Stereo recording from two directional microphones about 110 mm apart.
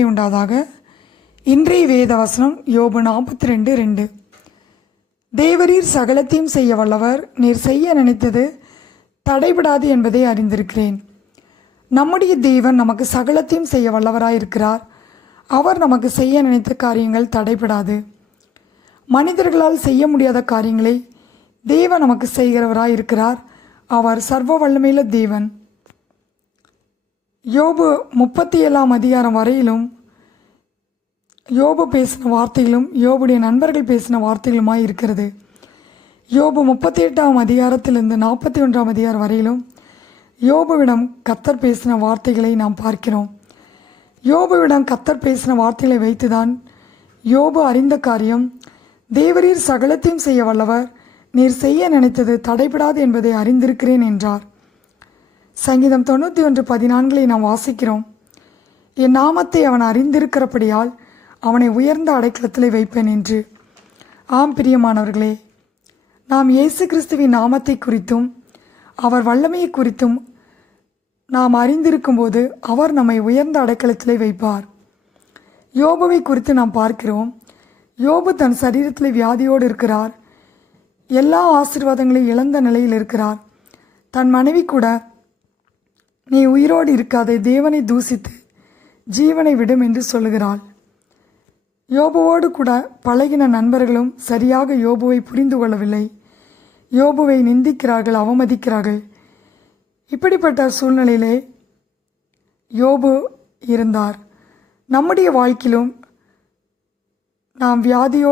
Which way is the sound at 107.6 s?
25° left (ahead or behind).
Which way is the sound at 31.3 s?
35° left (ahead or behind).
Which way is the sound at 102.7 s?
20° left (ahead or behind).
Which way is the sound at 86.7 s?
25° left (ahead or behind).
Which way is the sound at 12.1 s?
35° left (ahead or behind).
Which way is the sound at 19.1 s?
40° left (ahead or behind).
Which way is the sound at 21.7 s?
35° left (ahead or behind).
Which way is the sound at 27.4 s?
35° left (ahead or behind).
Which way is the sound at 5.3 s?
45° left (ahead or behind).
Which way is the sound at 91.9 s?
25° left (ahead or behind).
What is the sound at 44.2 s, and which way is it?
Speech, 35° left (ahead or behind).